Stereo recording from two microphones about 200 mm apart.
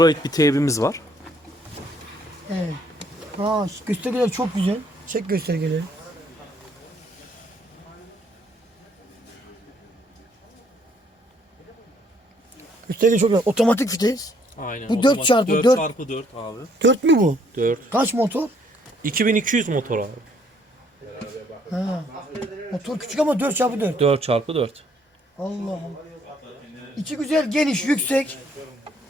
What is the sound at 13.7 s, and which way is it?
Speech, 15° left (ahead or behind).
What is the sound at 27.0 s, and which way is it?
A woman's voice, centre (ahead or behind).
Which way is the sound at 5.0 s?
45° right (ahead or behind).